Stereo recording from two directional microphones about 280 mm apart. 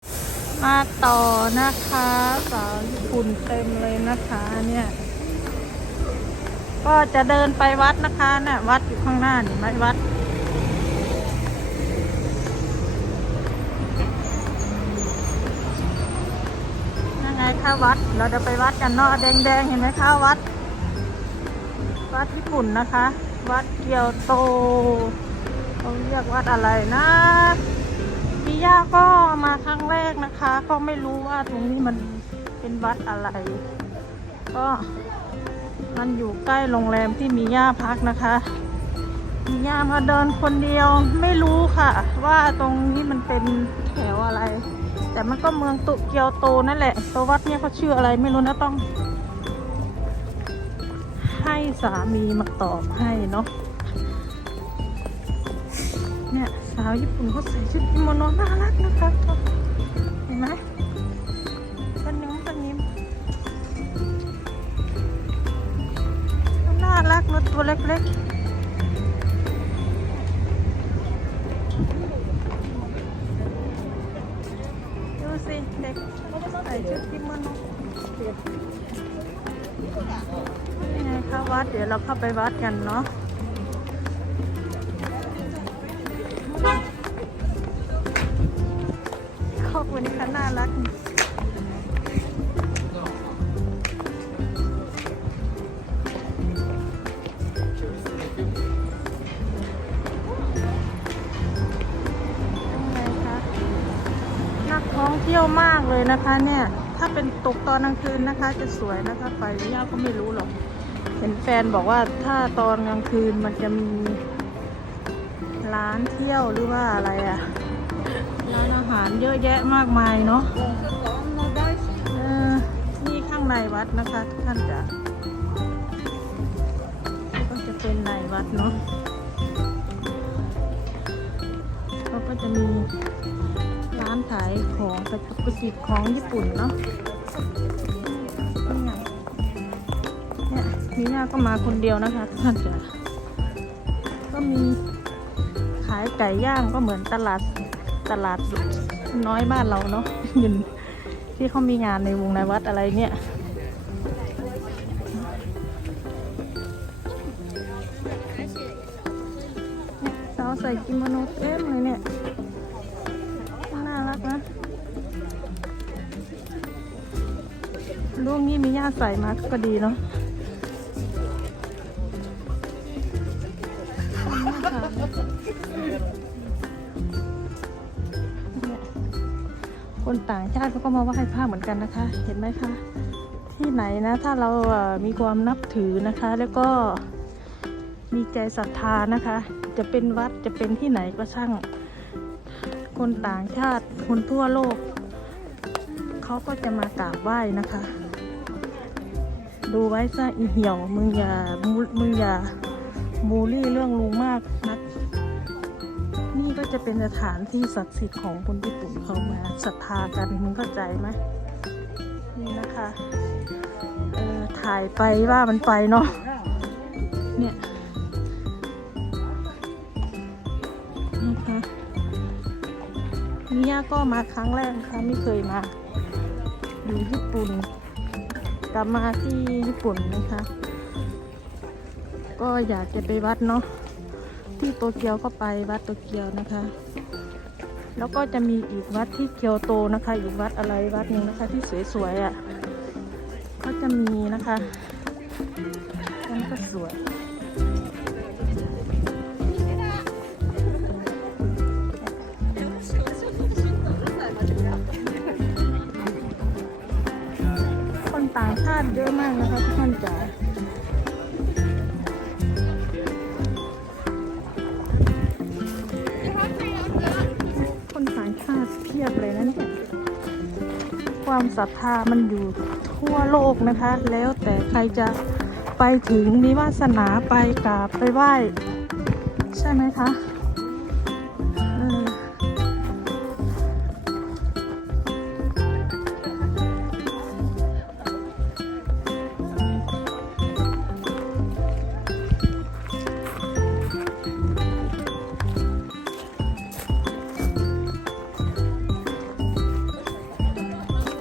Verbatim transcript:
มาต่อนะคะสาวญี่ปุ่นเต็มเลยนะคะเนี่ยก็จะเดินไปวัดนะคะเนี่ยวัดอยู่ข้างหน้านี่ไหมวัดยังไงคะวัดเราจะไปวัดกันเนาะแดงๆเห็นไหมคะวัดวัดญี่ปุ่นนะคะวัดเกียวโตเขาเรียกวัดอะไรนะมิย่าก็มาครั้งแรกนะคะก็ไม่รู้ว่าตรงนี้มันเป็นวัดอะไรก็มันอยู่ใกล้โรงแรมที่มิย่าพักนะคะมิย่ามาเดินคนเดียวไม่รู้ค่ะว่าตรงนี้มันเป็นแถวอะไรแต่มันก็เมืองโตเกียวโตนั่นแหละตัววัดเนี่ยเขาชื่ออะไรไม่รู้นะต้องให้สามีมาตอบให้เนาะเนี่ยสาวญี่ปุ่นเขาใส่ชุดกิโมโนน่ารักนะคะเห็นไหมเป็นนิ้มเป็นนิ้มน่ารักนะตัวเล็กๆดูสิเด็กใส่ชุดกิโมโนนี่ไงคะวัดเดี๋ยวเราเข้าไปวัดกันเนาะขอบคุณค่ะน่ารักนักท่องเที่ยวมากเลยนะคะเนี่ยถ้าเป็นตกตอนกลางคืนนะคะจะสวยนะคะไปย่าก็ไม่รู้หรอกเห็นแฟนบอกว่าถ้าตอนกลางคืนมันจะมีร้านเที่ยวหรือว่าอะไรอะร้านอาหารเยอะแยะมากมายเนาะเออนี่ข้างในวัดนะคะทุกท่านจ๋าก็จะเป็นในวัดเนาะเขาก็จะมีร้านขายของกระจุกกระจิบของญี่ปุ่นเนาะนี่ไงเนี่ยมิย่าก็มาคนเดียวนะคะทุกท่านจ๋าก็มีขายไก่ย่างก็เหมือนตลาดตลาดน้อยบ้านเราเนาะยินที่เขามีงานในวงในวัดอะไรเนี่ยสาวใส่กิโมโนเต็มเลยเนี่ยน่ารักนะ ลูกนี้มีหญ้าใส่มาก็ดีเนาะคนต่างชาติเขาก็มาไหว้พระเหมือนกันนะคะเห็นไหมคะที่ไหนนะถ้าเรามีความนับถือนะคะแล้วก็มีใจศรัทธานะคะจะเป็นวัดจะเป็นที่ไหนก็ช่างคนต่างชาติคนทั่วโลกเขาก็จะมากราบไหว้นะคะดูไว้ซะอีเหี่ยวมึงอย่ามึงอย่าบูลลี่เรื่องลุงมากนักนี่ก็จะเป็นสถานที่ศักดิ์สิทธิ์ของคนญี่ปุ่นเขามาศรัทธากันมึงเข้าใจไหมนี่นะคะเออถ่ายไปว่ามันไปเนาะเนี่ยนะคะเนี่ยก็มาครั้งแรกค่ะไม่เคยมาอยู่ญี่ปุ่นกลับมาที่ญี่ปุ่นนะคะก็อยากจะไปวัดเนาะที่โตเกียวก็ไปวัดโตเกียวนะคะแล้วก็จะมีอีกวัดที่เกียวโตนะคะอีกวัดอะไรวัดนึงนะคะที่สวยๆอ่ะก็จะมีนะคะนั่นก็สวยคนต่างชาติเยอะมากนะคะทุกท่านจ๋าเทียบเลยนะเนี่ยความศรัทธามันอยู่ทั่วโลกนะคะแล้วแต่ใครจะไปถึงมีวาสนาไปกราบไปไหว้ใช่ไหมคะเออ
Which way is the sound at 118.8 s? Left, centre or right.
Left.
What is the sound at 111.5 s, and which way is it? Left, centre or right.
Speech, centre.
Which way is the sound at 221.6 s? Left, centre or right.
Centre.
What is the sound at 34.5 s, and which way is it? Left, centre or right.
Speech, centre.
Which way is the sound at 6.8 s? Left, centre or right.
Centre.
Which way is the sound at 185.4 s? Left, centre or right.
Centre.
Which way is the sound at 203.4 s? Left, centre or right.
Centre.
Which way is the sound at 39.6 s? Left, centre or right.
Centre.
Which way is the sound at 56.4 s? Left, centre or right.
Centre.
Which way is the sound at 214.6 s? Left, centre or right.
Centre.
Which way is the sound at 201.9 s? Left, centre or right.
Centre.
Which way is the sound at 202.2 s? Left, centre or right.
Centre.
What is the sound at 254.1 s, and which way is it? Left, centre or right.
Music, centre.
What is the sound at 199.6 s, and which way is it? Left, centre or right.
Wind chime, centre.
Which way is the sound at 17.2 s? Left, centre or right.
Centre.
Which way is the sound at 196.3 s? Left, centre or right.
Centre.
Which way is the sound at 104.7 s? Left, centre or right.
Centre.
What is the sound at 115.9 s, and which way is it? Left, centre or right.
Speech, centre.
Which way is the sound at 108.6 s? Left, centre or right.
Centre.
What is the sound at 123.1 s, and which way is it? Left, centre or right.
Music, centre.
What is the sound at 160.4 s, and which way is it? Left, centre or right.
Music, centre.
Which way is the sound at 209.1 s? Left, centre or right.
Centre.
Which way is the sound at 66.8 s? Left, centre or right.
Centre.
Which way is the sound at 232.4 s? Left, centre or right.
Centre.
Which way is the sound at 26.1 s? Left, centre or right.
Centre.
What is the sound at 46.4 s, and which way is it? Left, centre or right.
Speech, centre.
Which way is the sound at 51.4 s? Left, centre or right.
Centre.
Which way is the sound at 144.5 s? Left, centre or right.
Centre.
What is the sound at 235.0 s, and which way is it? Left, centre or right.
Speech, centre.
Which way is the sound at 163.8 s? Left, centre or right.
Centre.